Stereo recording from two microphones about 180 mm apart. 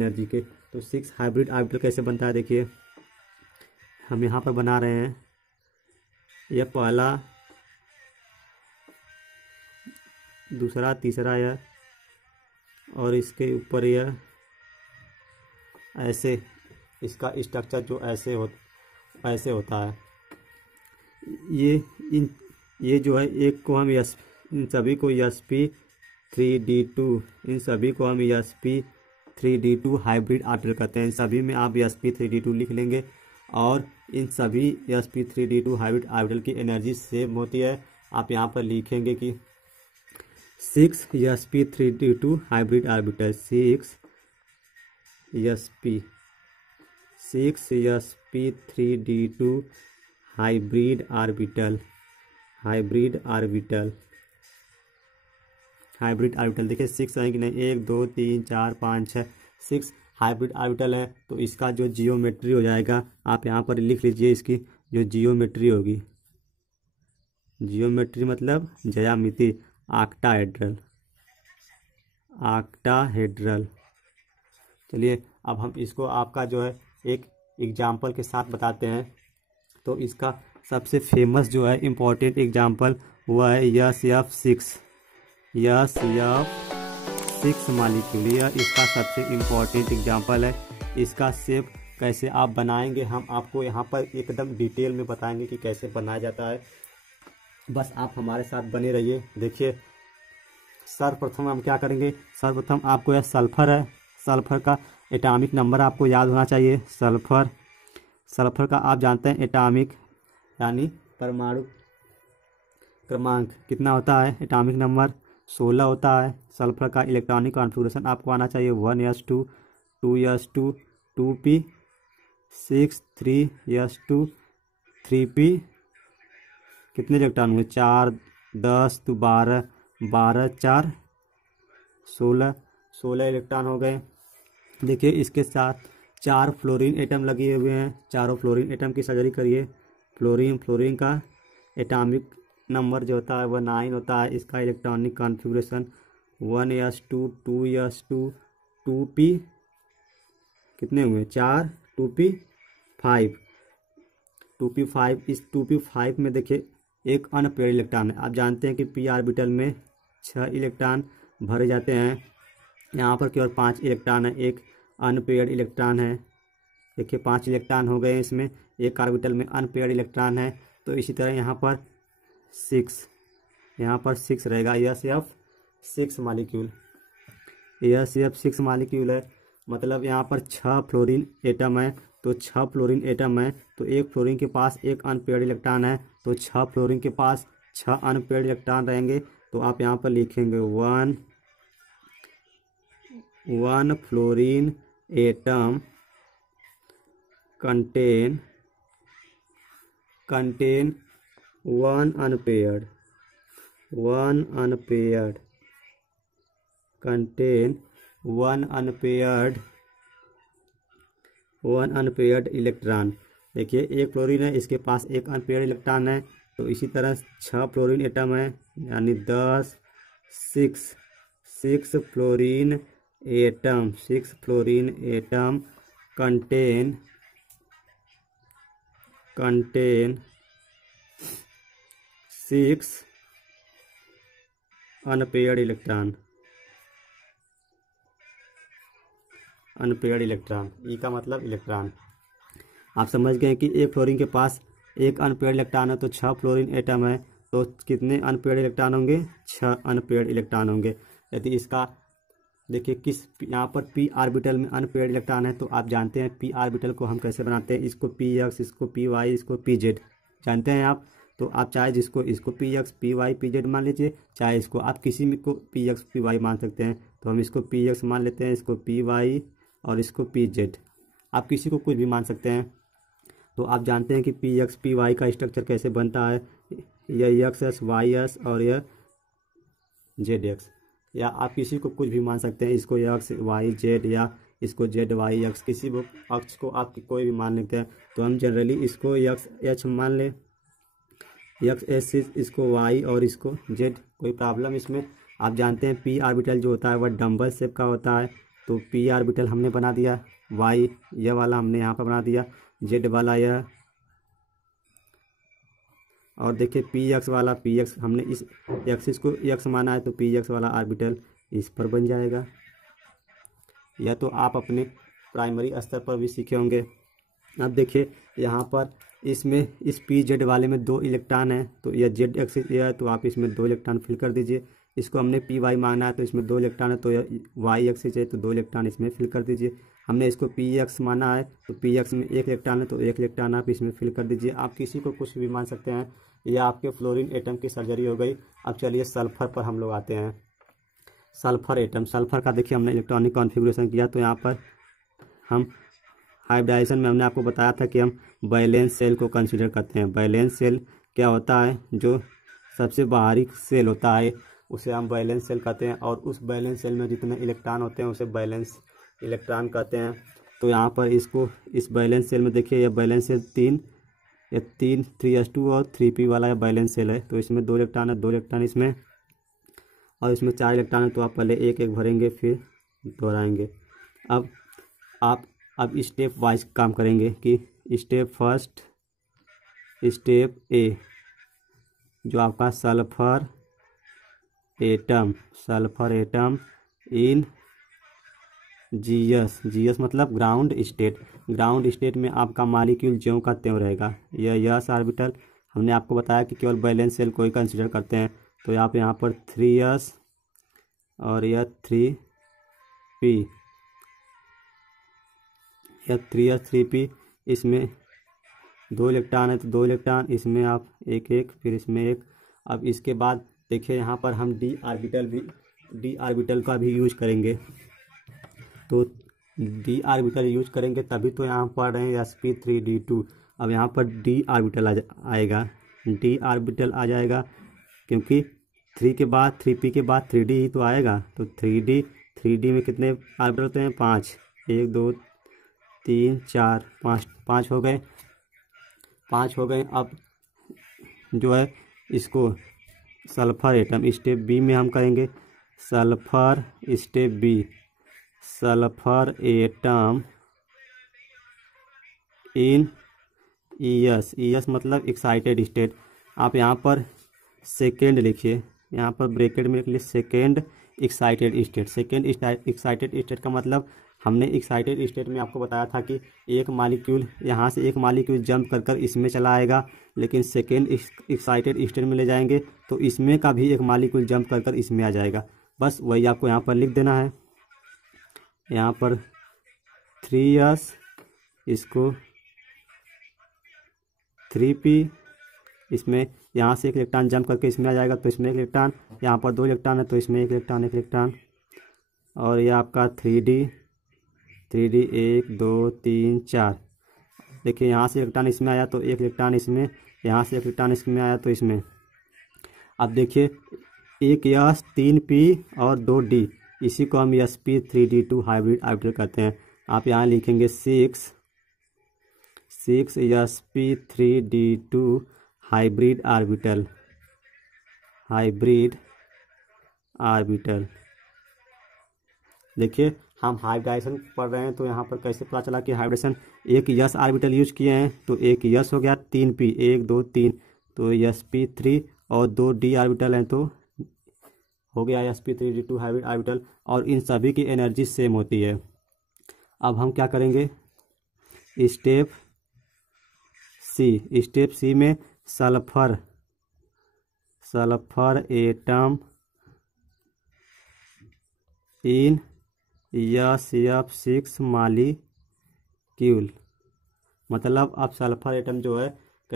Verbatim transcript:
Energy के। तो six hybrid orbital कैसे बनता है देखिए, हम यहाँ पर बना रहे हैं। यह पहला, दूसरा, तीसरा यह, और इसके ऊपर यह ऐसे, इसका स्ट्रक्चर जो ऐसे हो ऐसे होता है। ये इन ये जो है एक को हम यस इन सभी को S P three D to इन सभी को हम S P three D to hybrid orbital कहते हैं। इन सभी में आप S P three D to लिख लेंगे और इन सभी S P three D to hybrid orbital की एनर्जी सेम होती है। आप यहाँ पर लिखेंगे कि six S P three D to hybrid orbital, six S P six S P three D to hybrid orbital hybrid orbital hybrid orbital देखिए six है कि नहीं, एक दो तीन चार पाँच छः, सिक्स हाइब्रिड ऑर्बिटल है। तो इसका जो जियोमेट्री हो जाएगा आप यहाँ पर लिख लीजिए, इसकी जो जियोमेट्री होगी, जियोमेट्री मतलब ज्यामिति, ऑक्टाहेड्रल ऑक्टाहेड्रल चलिए अब हम इसको आपका जो है एक एग्जाम्पल के साथ बताते हैं। तो इसका सबसे फेमस जो है इम्पोर्टेंट एग्जाम्पल वो है yes F six yes F six molecule. यह इसका सबसे इम्पोर्टेंट एग्जाम्पल है। इसका शेप कैसे आप बनाएंगे हम आपको यहाँ पर एकदम डिटेल में बताएंगे कि कैसे बनाया जाता है। बस आप हमारे साथ बने रहिए। देखिए सर्वप्रथम हम क्या करेंगे, सर्वप्रथम आपको यह सल्फर है, सल्फर का एटॉमिक नंबर आपको याद होना चाहिए। सल्फर सल्फर का आप जानते हैं एटॉमिक यानी परमाणु क्रमांक कितना होता है, एटॉमिक नंबर सोलह होता है। सल्फर का इलेक्ट्रॉनिक कॉन्फ़िगरेशन आपको आना चाहिए one S to to S to to P six three S to three P कितने इलेक्ट्रॉन हुए, चार, दस तो बारह, बारह चार सोलह, सोलह इलेक्ट्रॉन हो गए। देखिए इसके साथ चार फ्लोरीन एटम लगे हुए हैं। चारों फ्लोरीन एटम की सर्जरी करिए। फ्लोरीन फ्लोरीन का एटॉमिक नंबर जो होता है वह नाइन होता है। इसका electronic configuration one S to to S to to P कितने हुए, चार, to P five to P five इस टू पी फाइव में देखिए एक अनपेयर इलेक्ट्रॉन है। आप जानते हैं कि पी ऑर्बिटल में छः इलेक्ट्रॉन भरे जाते हैं, यहाँ पर केवल पाँच इलेक्ट्रॉन है, एक अनपेयर्ड इलेक्ट्रॉन है। देखिए पांच इलेक्ट्रॉन हो गए इसमें, एक ऑर्बिटल में अनपेयर्ड इलेक्ट्रॉन है। तो इसी तरह यहाँ पर सिक्स यहाँ पर सिक्स रहेगा, S F six molecule S F six molecule है। मतलब यहाँ पर छः फ्लोरीन एटम है, तो छः फ्लोरीन एटम है तो एक फ्लोरीन के पास एक अनपेयर्ड इलेक्ट्रॉन है, तो छः फ्लोरीन के पास छः अनपेयर्ड इलेक्ट्रॉन रहेंगे। तो आप यहाँ पर लिखेंगे one one fluorine atom contain contain one unpaired one unpaired contain one unpaired one unpaired electron. देखिए एक फ्लोरीन है, इसके पास एक अनपेयर्ड इलेक्ट्रॉन है। तो इसी तरह छः फ्लोरीन एटम है यानी दस, six six fluorine atom six fluorine atom contain contain six unpaired electron unpaired electron ई का मतलब इलेक्ट्रॉन। आप समझ गए कि एक फ्लोरीन के पास एक अनपेयर्ड इलेक्ट्रॉन है, तो छः फ्लोरीन एटम है तो कितने अनपेयर्ड इलेक्ट्रॉन होंगे, छः अनपेयर्ड इलेक्ट्रॉन होंगे। यदि इसका देखिए किस यहाँ पर पी ऑर्बिटल में अनपेयर्ड इलेक्ट्रॉन है, तो आप जानते हैं पी ऑर्बिटल को हम कैसे बनाते हैं, इसको पी एक्स, इसको पी वाई, इसको पी जेड जानते हैं आप। तो आप चाहे जिसको इसको P x P Y P Z मान लीजिए, चाहे इसको आप किसी में को पी एक्स पी वाई मान सकते हैं। तो हम इसको पी एक्स मान लेते हैं, इसको पी वाई और इसको पी जेड, आप किसी को कुछ भी मान सकते हैं। तो आप जानते हैं कि पी एक्स पी वाई का स्ट्रक्चर कैसे बनता है, यह एक्स एस वाई एस और यह जेड एक्स, या आप किसी को कुछ भी मान सकते हैं, इसको एक्स वाई जेड या इसको जेड वाई एक्स, किसी भी अक्ष को आप कोई भी मान लेते हैं। तो हम जनरली इसको एक्स एच मान लें, एक्स एक्सिस, इसको वाई और इसको जेड। कोई प्रॉब्लम इसमें? आप जानते हैं पी आर्बिटल जो होता है वह डम्बल शेप का होता है, तो पी आर्बिटल हमने बना दिया, वाई यह वाला हमने यहाँ पर बना दिया, जेड वाला यह, और देखिए पी एक्स वाला, पी एक्स हमने इस एक्सिस को एक्स माना है तो पी एक्स वाला आर्बिटल इस पर बन जाएगा। यह तो आप अपने प्राइमरी स्तर पर भी सीखे होंगे। अब देखिए यहाँ पर इसमें इस पी जेड वाले में दो इलेक्ट्रॉन है, तो यह जेड एक्सिस यह है तो आप इसमें दो इलेक्ट्रॉन फिल कर दीजिए। इसको हमने पी वाई माना है तो इसमें दो इलेक्ट्रॉन है, तो यह वाई एक्सिस है तो दो इलेक्ट्रॉन इसमें फिल कर दीजिए। हमने इसको पी एक्स माना है तो पी एक्स में एक इलेक्ट्रॉन है तो एक इलेक्ट्रॉन आप इसमें फिल कर दीजिए। आप किसी को कुछ भी मान सकते हैं। यह आपके फ्लोरीन एटम की सर्जरी हो गई। अब चलिए सल्फर पर हम लोग आते हैं। सल्फर एटम, सल्फर का देखिए हमने इलेक्ट्रॉनिक कॉन्फ़िगरेशन किया, तो यहाँ पर हम हाइब्रिडाइजेशन में हमने आपको बताया था कि हम बैलेंस सेल को कंसीडर करते हैं। बैलेंस सेल क्या होता है? जो सबसे बाहरी सेल होता है उसे हम बैलेंस सेल कहते हैं, और उस बैलेंस सेल में जितने इलेक्ट्रॉन होते हैं उसे बैलेंस इलेक्ट्रॉन कहते हैं। तो यहाँ पर इसको इस बैलेंस सेल में देखिए यह बैलेंस सेल तीन या तीन थ्री एस टू और थ्री पी वाला यह बैलेंस सेल है, तो इसमें दो इलेक्ट्रॉन है, दो इलेक्ट्रॉन इसमें, और इसमें चार इलेक्ट्रॉन है, तो आप पहले एक एक भरेंगे फिर दोहराएंगे। अब आप अब स्टेप वाइज काम करेंगे कि स्टेप फर्स्ट, स्टेप ए जो आपका sulphur atom, sulphur atom in GS, GS मतलब ग्राउंड स्टेट। ग्राउंड स्टेट में आपका मॉलिक्यूल ज्यों का त्यों रहेगा। यह यस ऑर्बिटल हमने आपको बताया कि केवल बैलेंस सेल को ही कंसिडर करते हैं, तो आप यहाँ पर थ्री एस और यह थ्री पी, यह थ्री एस थ्री पी, इसमें दो इलेक्ट्रॉन है तो दो इलेक्ट्रॉन, इसमें आप एक एक फिर इसमें एक। अब इसके बाद देखिए यहाँ पर हम डी आर्बिटल भी डी आर्बिटल का भी यूज करेंगे, तो डी आर्बिटल यूज करेंगे तभी तो यहाँ पढ़ रहे हैं S P three D to. अब यहाँ पर डी आर्बिटल आ आएगा, डी आर्बिटल आ जाएगा क्योंकि थ्री के बाद थ्री पी के बाद थ्री डी ही तो आएगा, तो थ्री डी थ्री डी में कितने आर्बिटल होते हैं? पाँच, एक दो तीन चार पाँच, पाँच हो गए, पाँच हो गए। अब जो है इसको सल्फर एटम स्टेप बी में हम करेंगे। Sulphur step B, sulphur atom in ES, ES मतलब एक्साइटेड स्टेट। आप यहाँ पर सेकेंड लिखिए, यहाँ पर ब्रैकेट में लिख लीजिए second excited state. Second excited state का मतलब हमने एक्साइटेड स्टेट में आपको बताया था कि एक मॉलिक्यूल यहाँ से एक मॉलिक्यूल जंप कर कर इसमें चला आएगा, लेकिन सेकेंड एक्साइटेड स्टेट में ले जाएंगे तो इसमें का भी एक मॉलिक्यूल जंप कर कर इसमें आ जाएगा। बस वही आपको यहाँ पर लिख देना है। यहाँ पर थ्री एस, इसको थ्री पी, इसमें यहाँ से एक इलेक्ट्रॉन जंप करके इसमें आ जाएगा तो इसमें एक इलेक्ट्रॉन, यहाँ पर दो इलेक्ट्रॉन है तो इसमें एक इलेक्ट्रॉन एक इलेक्ट्रॉन, और ये आपका थ्री डी थ्री डी एक दो तीन चार। देखिए यहाँ से इलेक्ट्रॉन इसमें आया तो एक इलेक्ट्रॉन इसमें, यहाँ से एक इलेक्ट्रॉन इसमें आया तो इसमें। अब देखिए एक यस, तीन पी और दो डी, इसी को हम S P three D to hybrid orbital कहते हैं। आप यहाँ लिखेंगे six six S P three D to hybrid orbital, hybrid orbital. देखिए हम हाइब्रिडाइजेशन पढ़ रहे हैं तो यहाँ पर कैसे पता चला कि हाइब्रिडेशन, एक यस ऑर्बिटल यूज किए हैं तो एक यस हो गया, तीन पी एक दो तीन तो एस पी थ्री, और दो डी ऑर्बिटल हैं तो हो गया S P three D to hybrid orbital, और इन सभी की एनर्जी सेम होती है। अब हम क्या करेंगे? स्टेप सी, स्टेप सी में sulphur sulphur atom in S F six molecule, मतलब अब सल्फर एटम जो है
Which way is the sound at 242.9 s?
45° right (ahead or behind).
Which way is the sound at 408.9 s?
40° right (ahead or behind).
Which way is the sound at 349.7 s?
45° right (ahead or behind).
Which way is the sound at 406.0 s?
40° right (ahead or behind).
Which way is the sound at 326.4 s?
45° right (ahead or behind).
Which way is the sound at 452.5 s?
40° right (ahead or behind).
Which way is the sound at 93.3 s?
25° right (ahead or behind).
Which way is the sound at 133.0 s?
30° right (ahead or behind).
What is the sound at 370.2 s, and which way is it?
Speech, 40° right (ahead or behind).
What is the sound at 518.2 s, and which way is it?
Speech, 40° right (ahead or behind).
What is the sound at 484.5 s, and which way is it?
Speech, 45° right (ahead or behind).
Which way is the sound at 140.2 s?
50° right (ahead or behind).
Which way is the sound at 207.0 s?
50° right (ahead or behind).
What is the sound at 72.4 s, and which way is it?
Speech, 50° right (ahead or behind).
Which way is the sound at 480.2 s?
40° right (ahead or behind).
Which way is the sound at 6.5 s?
50° right (ahead or behind).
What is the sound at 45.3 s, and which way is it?
Speech, 50° right (ahead or behind).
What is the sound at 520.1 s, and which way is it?
Speech, 40° right (ahead or behind).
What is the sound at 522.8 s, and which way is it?
Speech, 40° right (ahead or behind).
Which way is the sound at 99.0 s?
20° right (ahead or behind).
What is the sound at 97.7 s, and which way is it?
Speech, 55° right (ahead or behind).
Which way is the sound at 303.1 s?
50° right (ahead or behind).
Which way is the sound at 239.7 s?
50° right (ahead or behind).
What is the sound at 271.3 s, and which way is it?
Speech, 45° right (ahead or behind).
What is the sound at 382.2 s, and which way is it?
Speech, 40° right (ahead or behind).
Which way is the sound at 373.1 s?
35° right (ahead or behind).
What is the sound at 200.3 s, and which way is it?
Speech, 45° right (ahead or behind).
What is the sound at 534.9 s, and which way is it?
Speech, 30° right (ahead or behind).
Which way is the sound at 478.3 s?
40° right (ahead or behind).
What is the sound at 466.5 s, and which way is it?
Speech, 30° right (ahead or behind).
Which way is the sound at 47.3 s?
45° right (ahead or behind).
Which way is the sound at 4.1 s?
50° right (ahead or behind).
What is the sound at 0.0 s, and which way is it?
Speech, 55° right (ahead or behind).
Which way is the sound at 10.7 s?
50° right (ahead or behind).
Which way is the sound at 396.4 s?
40° right (ahead or behind).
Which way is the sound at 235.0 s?
55° right (ahead or behind).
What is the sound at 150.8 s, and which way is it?
Speech, 50° right (ahead or behind).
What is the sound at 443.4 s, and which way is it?
Speech, 40° right (ahead or behind).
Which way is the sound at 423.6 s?
40° right (ahead or behind).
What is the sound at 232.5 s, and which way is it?
Speech, 50° right (ahead or behind).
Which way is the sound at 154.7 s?
50° right (ahead or behind).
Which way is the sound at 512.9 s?
40° right (ahead or behind).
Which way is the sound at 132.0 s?
45° right (ahead or behind).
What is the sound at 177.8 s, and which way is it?
Speech, 45° right (ahead or behind).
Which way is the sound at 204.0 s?
50° right (ahead or behind).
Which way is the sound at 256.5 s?
35° right (ahead or behind).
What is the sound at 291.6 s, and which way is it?
Speech, 50° right (ahead or behind).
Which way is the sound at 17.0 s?
25° right (ahead or behind).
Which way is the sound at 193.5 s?
50° right (ahead or behind).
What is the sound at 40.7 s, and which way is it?
Speech, 45° right (ahead or behind).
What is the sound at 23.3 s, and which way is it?
Speech, 45° right (ahead or behind).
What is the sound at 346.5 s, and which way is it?
Speech, 40° right (ahead or behind).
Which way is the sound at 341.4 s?
20° right (ahead or behind).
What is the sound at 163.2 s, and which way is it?
Speech, 50° right (ahead or behind).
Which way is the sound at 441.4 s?
40° right (ahead or behind).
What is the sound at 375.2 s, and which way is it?
Speech, 35° right (ahead or behind).